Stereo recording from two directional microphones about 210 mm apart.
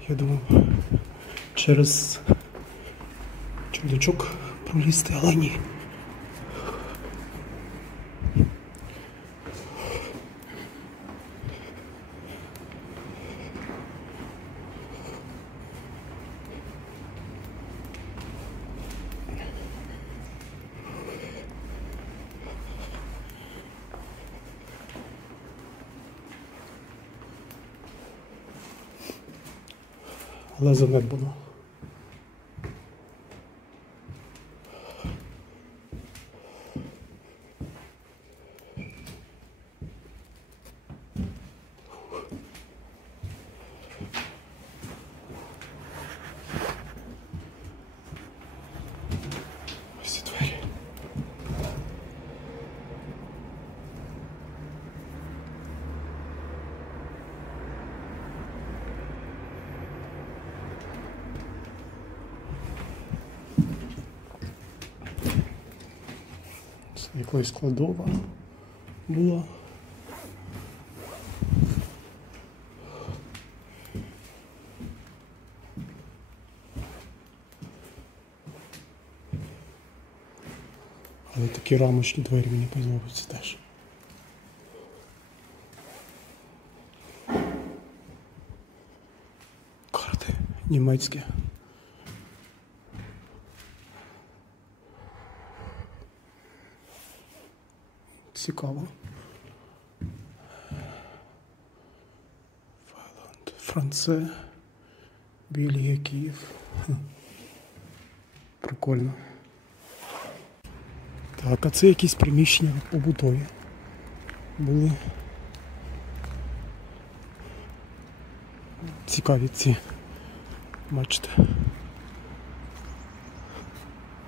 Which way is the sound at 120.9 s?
30° left (ahead or behind).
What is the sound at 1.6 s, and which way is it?
Speech, 30° left (ahead or behind).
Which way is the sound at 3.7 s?
35° left (ahead or behind).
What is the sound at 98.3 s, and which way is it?
Whispering, 20° left (ahead or behind).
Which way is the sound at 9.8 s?
35° left (ahead or behind).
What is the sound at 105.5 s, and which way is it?
Speech, 25° left (ahead or behind).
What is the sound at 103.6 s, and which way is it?
Speech, 30° left (ahead or behind).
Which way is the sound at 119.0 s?
30° left (ahead or behind).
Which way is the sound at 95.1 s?
15° left (ahead or behind).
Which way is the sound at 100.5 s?
25° left (ahead or behind).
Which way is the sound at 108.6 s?
15° left (ahead or behind).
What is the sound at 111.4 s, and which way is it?
Speech, 35° left (ahead or behind).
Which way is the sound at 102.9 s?
30° left (ahead or behind).